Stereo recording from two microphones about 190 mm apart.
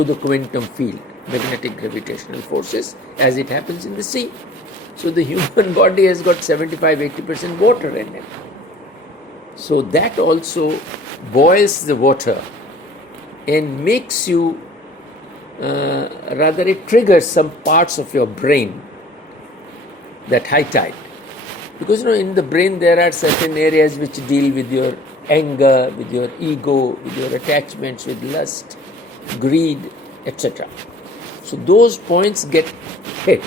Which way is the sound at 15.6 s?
55° left (ahead or behind).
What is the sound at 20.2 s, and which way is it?
Speech, 55° left (ahead or behind).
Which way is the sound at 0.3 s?
60° left (ahead or behind).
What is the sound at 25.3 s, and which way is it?
Speech, 55° left (ahead or behind).